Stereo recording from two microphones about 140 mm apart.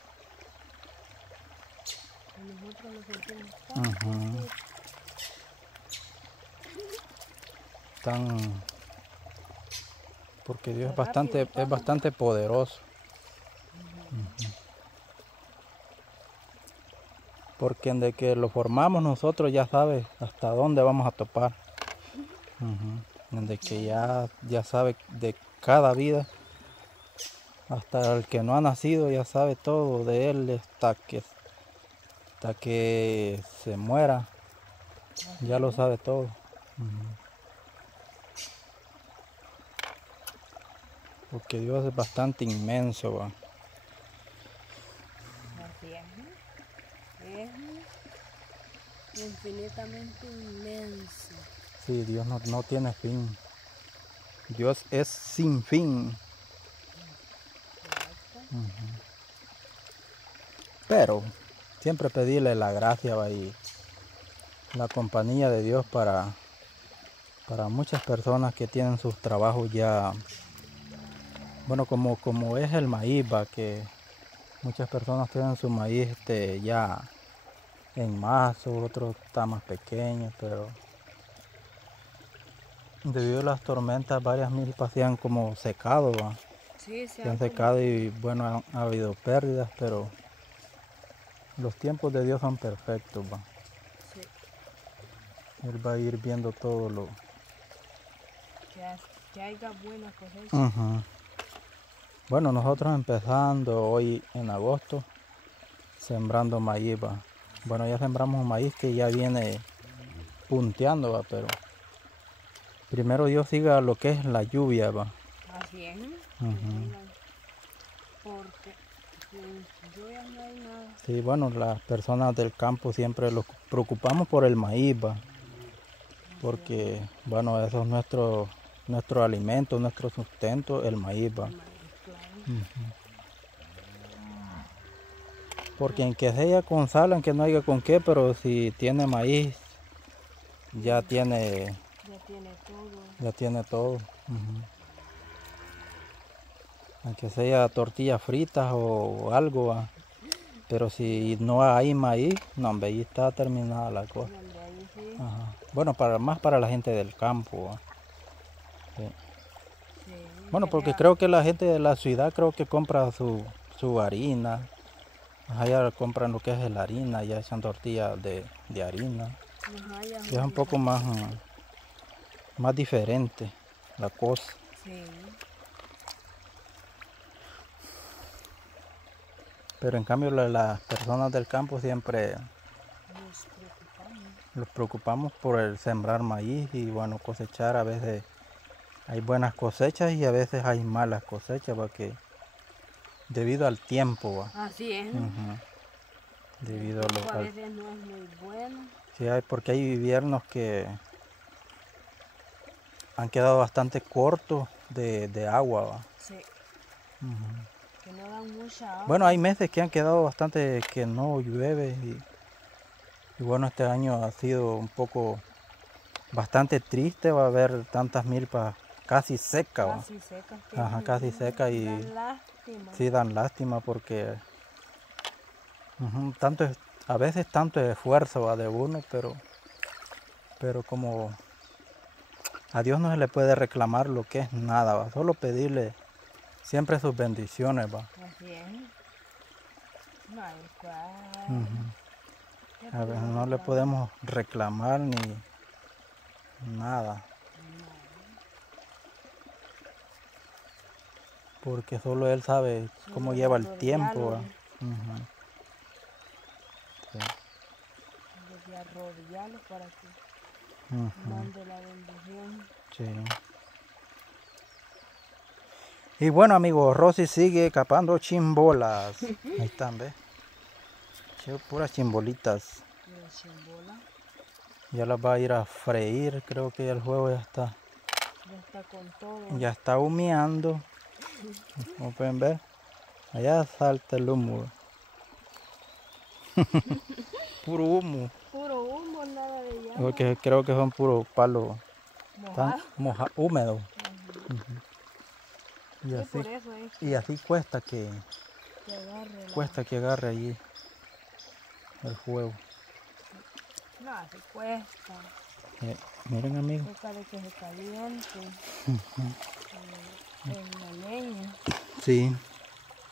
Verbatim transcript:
Nosotros lo sentimos. Uh-huh. Tan... Porque Dios es bastante, es bastante poderoso. Uh-huh. Uh-huh. Porque desde que lo formamos nosotros ya sabe hasta dónde vamos a topar. Uh-huh. Desde que ya, ya sabe de cada vida. Hasta el que no ha nacido ya sabe todo de él hasta que, hasta que se muera. Ya lo sabe todo. Uh-huh. Porque Dios es bastante inmenso. ¿Va? Así es. Es infinitamente inmenso. Sí, Dios no, no tiene fin. Dios es sin fin. Uh-huh. Pero siempre pedirle la gracia ¿va? Y la compañía de Dios para, para muchas personas que tienen sus trabajos ya, bueno, como, como es el maíz, ¿va? Que muchas personas tienen su maíz este, ya en mazo, otros está más pequeño, pero debido a las tormentas varias milpas se han como secado, ¿va? Sí, se, se han secado y bueno, ha, ha habido pérdidas, pero los tiempos de Dios son perfectos, ¿va? Sí. Él va a ir viendo todo lo que, que haya buena cosecha. Uh-huh. Bueno, nosotros empezando hoy en agosto sembrando maíz, ¿va? Bueno, ya sembramos maíz que ya viene punteando, ¿va? Pero primero Dios siga lo que es la lluvia, ¿va? Así es. Uh-huh. Porque sin lluvia no hay nada. Sí, bueno, las personas del campo siempre nos preocupamos por el maíz, ¿va? Porque, bueno, eso es nuestro, nuestro alimento, nuestro sustento, el maíz, ¿va? El maíz, claro. Uh-huh. Porque en que sea con sal, en que no haya con qué, pero si tiene maíz, ya tiene... Ya tiene todo. Ya tiene todo. Uh-huh. Aunque sea tortillas fritas o algo, ¿va? Pero si no hay maíz, no, hombre, ahí está terminada la cosa. Ahí sí. Ajá. Bueno, para, más para la gente del campo, ¿va? Sí. Sí, bueno, porque creo que la gente de la ciudad creo que compra su, su harina. Allá compran lo que es la harina, ya echan tortillas de, de harina. Ajá, ya es un poco más, más diferente la cosa. Sí. Pero en cambio la, las personas del campo siempre nos preocupamos. Los preocupamos por el sembrar maíz y bueno, cosechar. A veces hay buenas cosechas y a veces hay malas cosechas porque debido al tiempo. ¿va? Así es. Uh-huh. Debido a lo, a veces no es muy bueno. Sí, hay, porque hay inviernos que han quedado bastante cortos de, de agua. ¿va? Sí. Uh-huh. Que no dan mucha agua. Bueno, hay meses que han quedado bastante que no llueve y, y bueno, este año ha sido un poco bastante triste. Va a haber tantas milpas casi secas. Casi secas. Ajá, casi secas y dan lástima. Sí, dan lástima porque uh-huh, tanto es, a veces tanto esfuerzo va de uno, pero, pero como a Dios no se le puede reclamar lo que es nada, va, solo pedirle siempre sus bendiciones, va. Así es. No hay cual. Uh-huh. A ver, no le podemos reclamar ni nada. No. Porque solo Él sabe cómo no lleva el tiempo, va. Uh-huh. Sí. Desde arrodillarlo para que uh-huh. mande la bendición. Sí. Y bueno, amigos, Rosy sigue capando chimbolas. Ahí están, ¿ves? Puras chimbolitas. Chimbola. Ya las va a ir a freír. Creo que el juego ya está. Ya está con todo. Ya está humeando. Como pueden ver, allá salta el humo. Puro humo. Puro humo, nada de llama. Porque creo que son puros palos moja, húmedos. Uh-huh. Uh-huh. Y, sí, así, por eso es que y así cuesta que, que agarre la... cuesta que agarre allí el fuego. No, así cuesta. Eh, miren, amigos. Cuesta de que se caliente. Uh-huh. eh, en la leña. Sí.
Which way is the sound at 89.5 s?
20° left (ahead or behind).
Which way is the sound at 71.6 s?
20° left (ahead or behind).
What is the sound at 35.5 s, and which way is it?
Speech, 10° left (ahead or behind).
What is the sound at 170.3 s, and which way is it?
Speech, 10° left (ahead or behind).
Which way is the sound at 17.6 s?
15° left (ahead or behind).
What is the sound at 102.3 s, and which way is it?
Speech, 25° left (ahead or behind).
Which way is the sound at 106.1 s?
20° left (ahead or behind).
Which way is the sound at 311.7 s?
Centre (ahead or behind).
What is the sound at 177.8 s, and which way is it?
Boat, 10° right (ahead or behind).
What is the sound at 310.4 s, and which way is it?
Speech, 40° right (ahead or behind).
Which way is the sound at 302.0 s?
20° left (ahead or behind).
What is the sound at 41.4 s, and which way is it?
Speech, 5° left (ahead or behind).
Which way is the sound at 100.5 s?
25° left (ahead or behind).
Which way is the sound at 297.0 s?
25° left (ahead or behind).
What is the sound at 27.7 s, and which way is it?
Speech, 15° left (ahead or behind).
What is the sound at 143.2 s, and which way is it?
Speech, 20° left (ahead or behind).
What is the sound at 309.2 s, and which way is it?
Rowboat, 50° right (ahead or behind).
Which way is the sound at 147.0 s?
20° left (ahead or behind).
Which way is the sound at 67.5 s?
25° left (ahead or behind).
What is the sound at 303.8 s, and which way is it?
Speech, 15° right (ahead or behind).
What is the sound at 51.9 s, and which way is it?
Speech, 20° left (ahead or behind).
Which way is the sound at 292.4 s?
5° right (ahead or behind).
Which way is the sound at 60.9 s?
30° left (ahead or behind).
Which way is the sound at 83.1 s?
30° left (ahead or behind).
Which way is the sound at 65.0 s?
20° left (ahead or behind).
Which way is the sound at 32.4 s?
Centre (ahead or behind).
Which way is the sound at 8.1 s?
5° left (ahead or behind).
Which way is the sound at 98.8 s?
Centre (ahead or behind).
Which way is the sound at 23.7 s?
5° right (ahead or behind).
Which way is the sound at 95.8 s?
25° left (ahead or behind).